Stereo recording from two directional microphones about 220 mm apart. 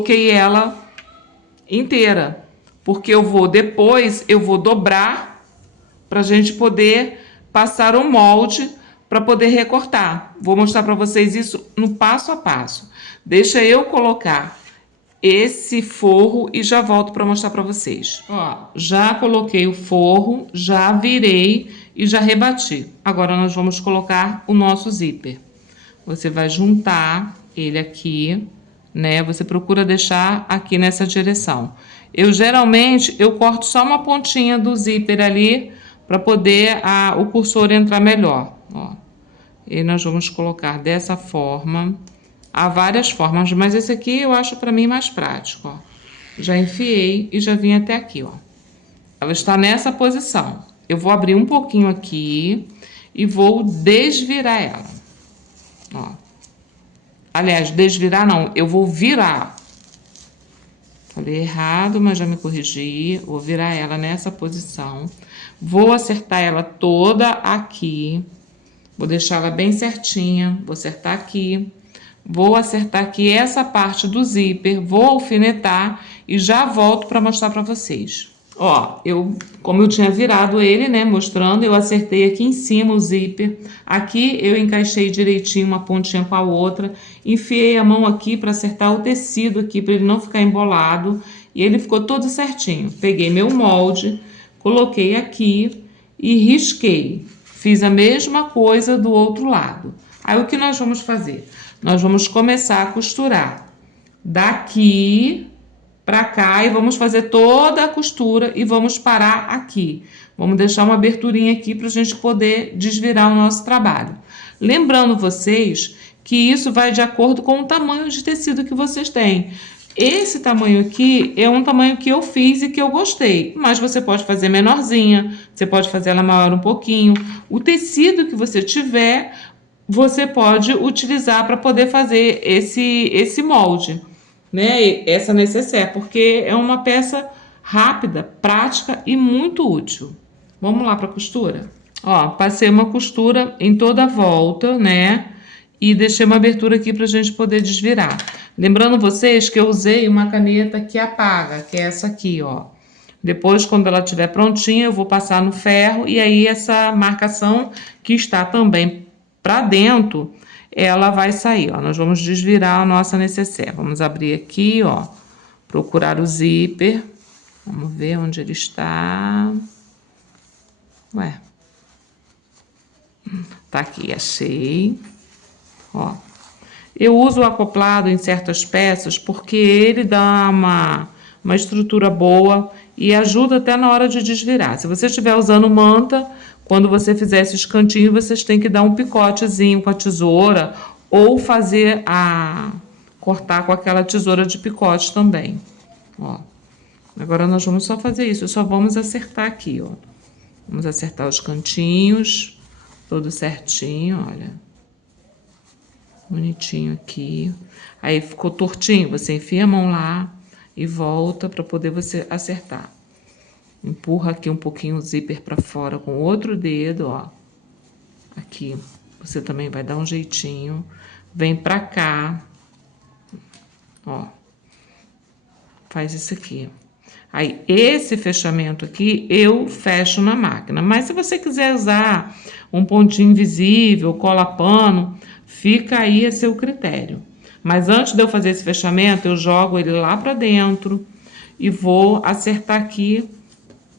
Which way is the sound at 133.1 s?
35° left (ahead or behind).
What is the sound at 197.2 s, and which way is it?
Speech, 45° left (ahead or behind).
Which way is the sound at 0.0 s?
45° left (ahead or behind).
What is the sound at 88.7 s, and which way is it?
Speech, 35° left (ahead or behind).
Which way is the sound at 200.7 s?
45° left (ahead or behind).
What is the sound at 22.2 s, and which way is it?
Speech, 45° left (ahead or behind).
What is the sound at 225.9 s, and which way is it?
Speech, 40° left (ahead or behind).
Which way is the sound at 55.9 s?
40° left (ahead or behind).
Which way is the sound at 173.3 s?
50° left (ahead or behind).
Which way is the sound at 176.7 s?
40° left (ahead or behind).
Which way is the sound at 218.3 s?
45° left (ahead or behind).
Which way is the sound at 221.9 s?
40° left (ahead or behind).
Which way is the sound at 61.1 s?
40° left (ahead or behind).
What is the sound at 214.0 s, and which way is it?
Speech, 45° left (ahead or behind).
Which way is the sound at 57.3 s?
40° left (ahead or behind).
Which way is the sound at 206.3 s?
40° left (ahead or behind).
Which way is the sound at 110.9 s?
35° left (ahead or behind).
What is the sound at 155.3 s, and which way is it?
Speech, 40° left (ahead or behind).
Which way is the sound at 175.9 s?
40° left (ahead or behind).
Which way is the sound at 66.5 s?
35° left (ahead or behind).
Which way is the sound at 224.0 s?
40° left (ahead or behind).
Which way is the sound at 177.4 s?
45° left (ahead or behind).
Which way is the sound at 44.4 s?
45° left (ahead or behind).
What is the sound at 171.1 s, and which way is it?
Speech, 45° left (ahead or behind).